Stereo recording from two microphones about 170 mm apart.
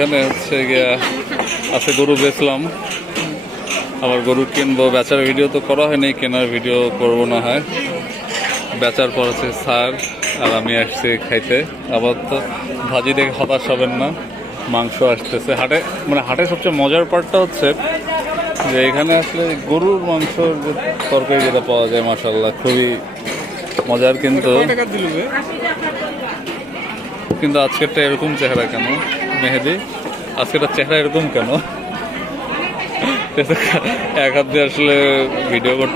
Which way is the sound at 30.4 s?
5° left (ahead or behind).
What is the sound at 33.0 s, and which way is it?
Speech, centre (ahead or behind).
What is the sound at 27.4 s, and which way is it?
Speech, centre (ahead or behind).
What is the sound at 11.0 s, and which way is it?
Speech, 15° left (ahead or behind).